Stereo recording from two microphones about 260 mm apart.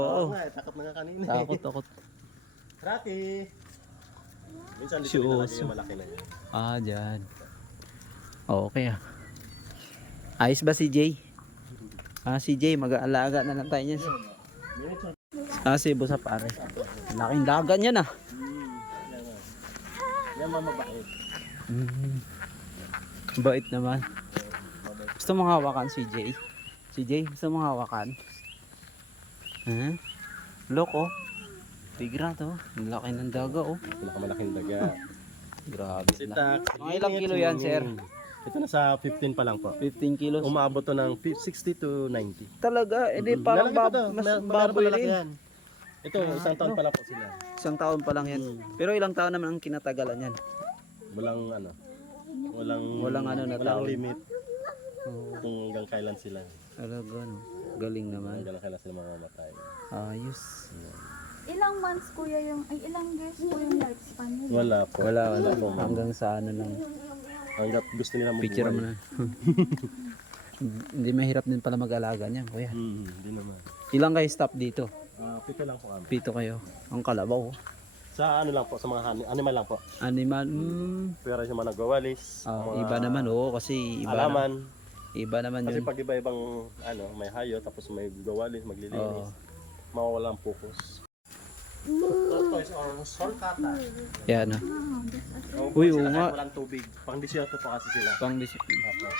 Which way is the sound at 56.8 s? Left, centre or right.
Centre.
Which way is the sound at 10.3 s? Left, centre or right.
Centre.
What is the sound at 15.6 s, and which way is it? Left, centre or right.
Speech, centre.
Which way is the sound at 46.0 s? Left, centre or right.
Centre.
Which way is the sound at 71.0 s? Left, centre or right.
Centre.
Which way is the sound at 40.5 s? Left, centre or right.
Centre.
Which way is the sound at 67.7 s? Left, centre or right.
Centre.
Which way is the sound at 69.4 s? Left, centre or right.
Centre.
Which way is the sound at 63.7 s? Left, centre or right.
Left.